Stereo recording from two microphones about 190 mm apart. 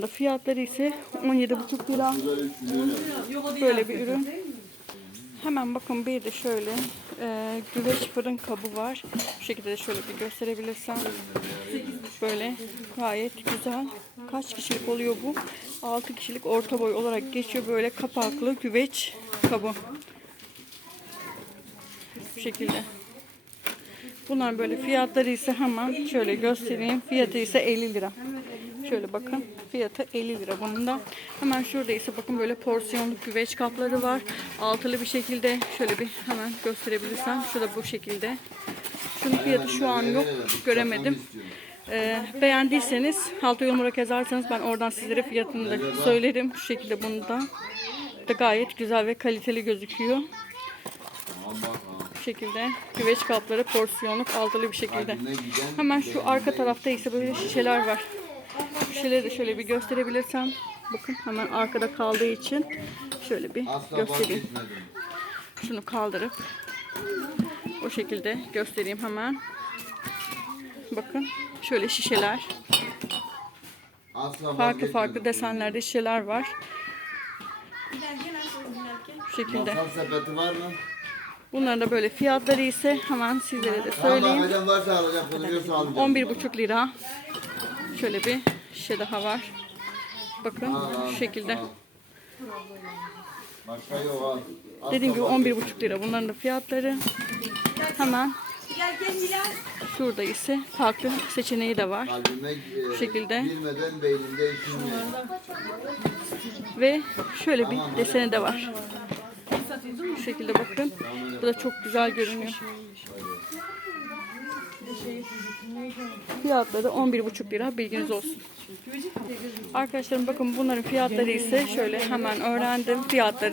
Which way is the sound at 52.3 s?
5° right (ahead or behind).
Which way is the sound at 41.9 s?
Centre (ahead or behind).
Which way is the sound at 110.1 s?
Centre (ahead or behind).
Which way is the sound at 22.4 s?
Centre (ahead or behind).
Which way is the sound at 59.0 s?
5° right (ahead or behind).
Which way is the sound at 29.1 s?
Centre (ahead or behind).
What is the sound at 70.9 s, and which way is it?
A woman's voice, centre (ahead or behind).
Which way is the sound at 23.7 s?
75° right (ahead or behind).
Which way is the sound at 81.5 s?
Centre (ahead or behind).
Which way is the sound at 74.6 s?
Centre (ahead or behind).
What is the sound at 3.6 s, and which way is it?
Speech, 10° right (ahead or behind).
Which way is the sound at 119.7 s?
Centre (ahead or behind).